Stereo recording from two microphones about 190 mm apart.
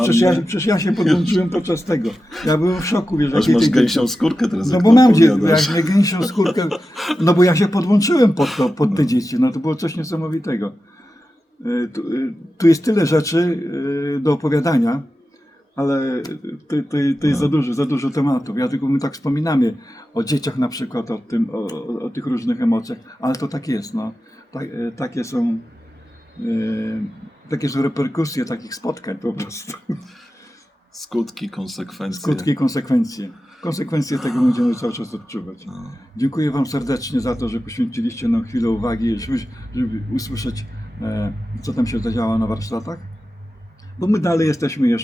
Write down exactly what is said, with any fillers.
Przecież ja, przecież ja się podłączyłem podczas tego. Ja byłem w szoku, wiesz, jakiej masz tej... gęsią skórkę teraz. No bo mam dzieci, jak nie gęsią skórkę, no bo ja się podłączyłem pod to, pod te dzieci. No to było coś niesamowitego. Tu, tu jest tyle rzeczy do opowiadania, ale to, to, to jest no. za dużo, za dużo tematów. Ja tylko my tak wspominamy o dzieciach na przykład, o, tym, o, o tych różnych emocjach, ale to tak jest. No. Tak, takie są takie są reperkusje takich spotkań po prostu. Skutki, konsekwencje. Skutki, konsekwencje. Konsekwencje tego będziemy cały czas odczuwać. No. Dziękuję wam serdecznie za to, że poświęciliście nam chwilę uwagi, żeby, żeby usłyszeć, co tam się zadziała na warsztatach. Bo my dalej jesteśmy jeszcze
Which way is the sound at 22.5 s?
20° left (ahead or behind).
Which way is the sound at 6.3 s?
Centre (ahead or behind).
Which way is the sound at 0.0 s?
15° left (ahead or behind).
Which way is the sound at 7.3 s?
15° left (ahead or behind).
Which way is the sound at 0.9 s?
Centre (ahead or behind).